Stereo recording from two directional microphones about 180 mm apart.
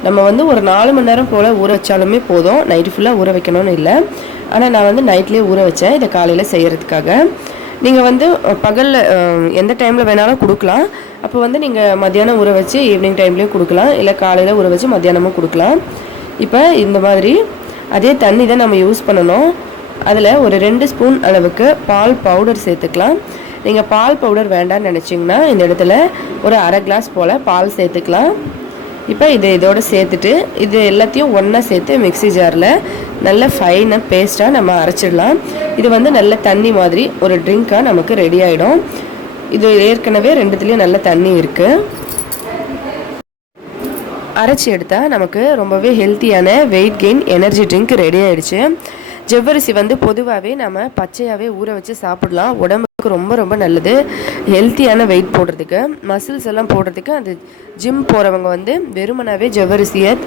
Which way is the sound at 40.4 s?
35° left (ahead or behind).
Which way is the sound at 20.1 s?
35° left (ahead or behind).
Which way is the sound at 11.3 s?
35° left (ahead or behind).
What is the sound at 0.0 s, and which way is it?
Speech, 30° left (ahead or behind).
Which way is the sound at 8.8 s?
45° left (ahead or behind).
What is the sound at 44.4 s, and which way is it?
A woman's voice, 55° left (ahead or behind).